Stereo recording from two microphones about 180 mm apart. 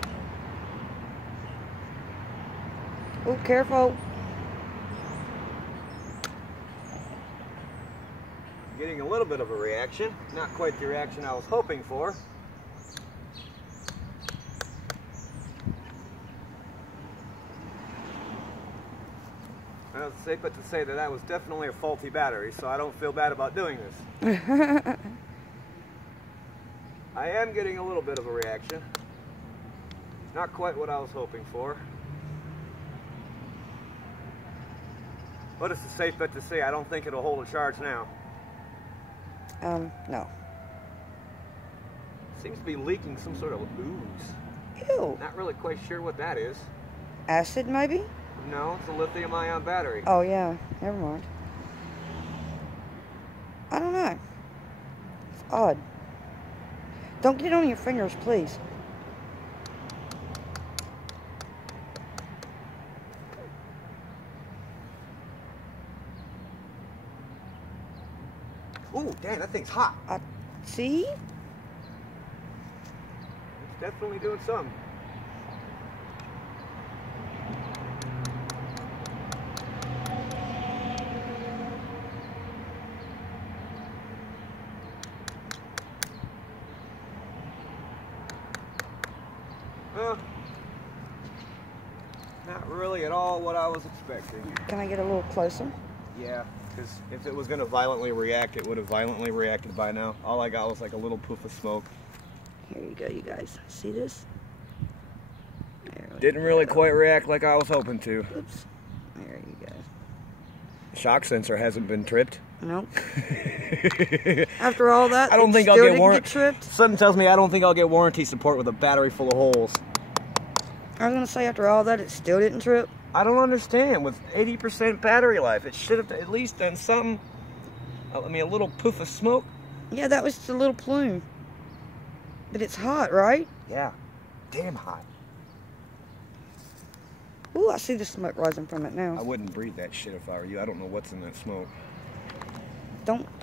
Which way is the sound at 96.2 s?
25° left (ahead or behind).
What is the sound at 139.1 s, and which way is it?
Speech, 35° left (ahead or behind).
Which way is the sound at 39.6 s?
Centre (ahead or behind).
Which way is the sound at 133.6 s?
20° left (ahead or behind).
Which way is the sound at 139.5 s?
50° left (ahead or behind).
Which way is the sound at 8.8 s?
20° left (ahead or behind).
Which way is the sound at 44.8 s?
Centre (ahead or behind).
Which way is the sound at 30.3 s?
10° left (ahead or behind).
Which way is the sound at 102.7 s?
Centre (ahead or behind).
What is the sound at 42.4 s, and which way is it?
Speech, 10° left (ahead or behind).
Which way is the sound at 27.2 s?
10° left (ahead or behind).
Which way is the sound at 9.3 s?
20° left (ahead or behind).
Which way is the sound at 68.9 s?
10° left (ahead or behind).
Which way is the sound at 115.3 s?
50° left (ahead or behind).